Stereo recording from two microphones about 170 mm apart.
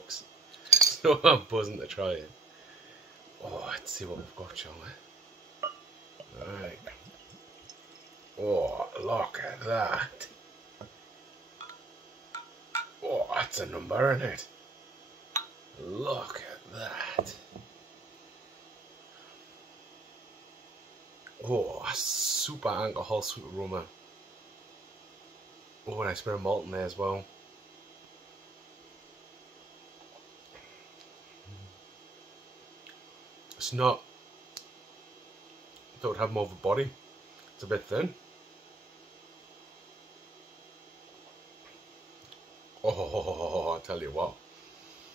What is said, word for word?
So I'm buzzing to try it. Oh, let's see what we've got, shall we? Right. Oh, look at that. Oh, that's a number, isn't it? Look at that. Oh, super alcohol, sweet aroma. Oh, nice bit of malt in there as well. It's not, I thought it'd have more of a body. It's a bit thin. Oh, I tell you what,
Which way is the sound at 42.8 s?
Centre (ahead or behind).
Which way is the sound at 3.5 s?
Centre (ahead or behind).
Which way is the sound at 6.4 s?
Centre (ahead or behind).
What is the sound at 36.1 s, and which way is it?
Speech, 5° right (ahead or behind).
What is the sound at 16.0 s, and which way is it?
Speech, 5° right (ahead or behind).